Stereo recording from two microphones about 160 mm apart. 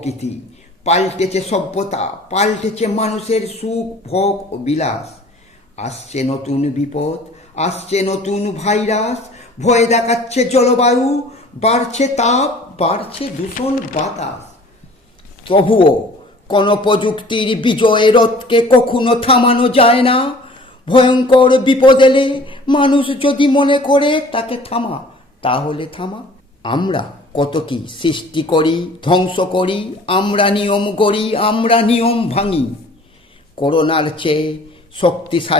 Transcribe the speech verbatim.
প্রকৃতি, পাল্টেছে সভ্যতা, পাল্টেছে মানুষের সুখ ভোগ ও বিলাস। আসছে নতুন বিপদ, আসছে নতুন ভাইরাস, ভয় দেখাচ্ছে জলবায়ু, বাড়ছে তাপ, বাড়ছে দূষণ বাতাস। তবুও কোনো প্রযুক্তির বিজয় রথকে কখনো থামানো যায় না। ভয়ঙ্কর বিপদ এলে মানুষ যদি মনে করে তাকে থামা, তাহলে থামা। আমরা কত কি সৃষ্টি করি, ধ্বংস করি, আমরা নিয়ম গড়ি, আমরা নিয়ম ভাঙি। করোনার চেয়ে শক্তিশালী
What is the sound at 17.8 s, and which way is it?
Speech, 30° left (ahead or behind).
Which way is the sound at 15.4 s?
35° left (ahead or behind).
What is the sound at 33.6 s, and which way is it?
Speech, 35° left (ahead or behind).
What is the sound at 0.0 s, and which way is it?
A man's voice, 40° left (ahead or behind).